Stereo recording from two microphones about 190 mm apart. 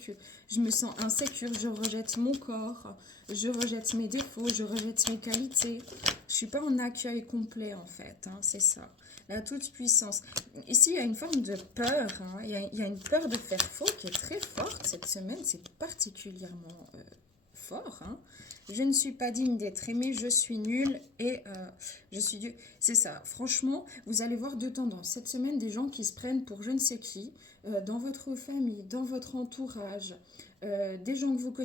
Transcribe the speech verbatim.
je me sens insécure, je rejette mon corps, je rejette mes défauts, je rejette mes qualités. Je ne suis pas en accueil complet en fait, hein, c'est ça. La toute-puissance. Ici, il y a une forme de peur, hein, il, y a, il y a une peur de faire faux qui est très forte cette semaine, c'est particulièrement euh, fort. Hein. Je ne suis pas digne d'être aimée, je suis nulle et euh, je suis Dieu. C'est ça, franchement, vous allez voir deux tendances. Cette semaine, des gens qui se prennent pour je ne sais qui, euh, dans votre famille, dans votre entourage, euh, des gens que vous connaissez.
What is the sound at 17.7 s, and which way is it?
Speech, 15° left (ahead or behind).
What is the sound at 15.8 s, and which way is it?
Speech, 15° left (ahead or behind).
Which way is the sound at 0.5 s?
20° left (ahead or behind).